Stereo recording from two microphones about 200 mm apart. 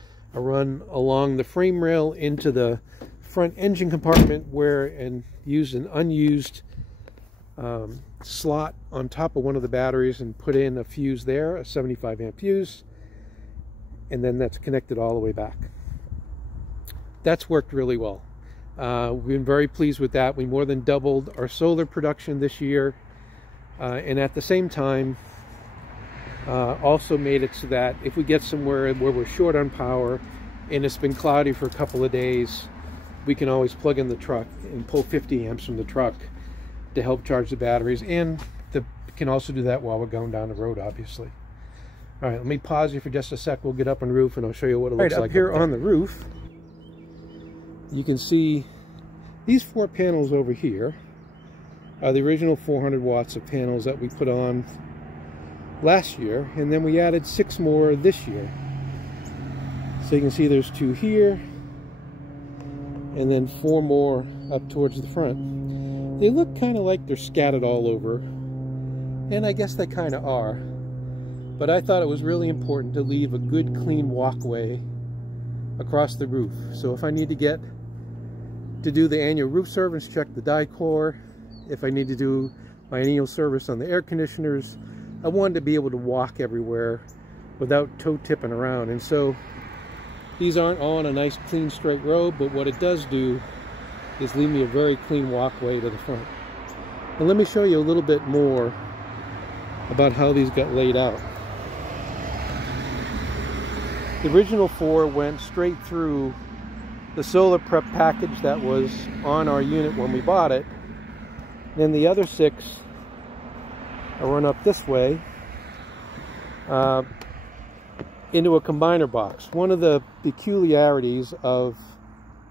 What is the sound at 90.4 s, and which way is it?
Speech, 30° left (ahead or behind).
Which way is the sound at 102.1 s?
45° right (ahead or behind).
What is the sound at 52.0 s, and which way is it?
Speech, 35° left (ahead or behind).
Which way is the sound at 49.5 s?
40° left (ahead or behind).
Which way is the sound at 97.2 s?
20° left (ahead or behind).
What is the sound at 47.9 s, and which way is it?
Speech, 25° left (ahead or behind).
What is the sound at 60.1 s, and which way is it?
Speech, 40° left (ahead or behind).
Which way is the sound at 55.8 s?
40° left (ahead or behind).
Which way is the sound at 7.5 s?
10° left (ahead or behind).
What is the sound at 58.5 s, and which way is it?
Vehicle, 45° right (ahead or behind).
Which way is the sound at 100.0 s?
55° left (ahead or behind).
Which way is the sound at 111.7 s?
15° left (ahead or behind).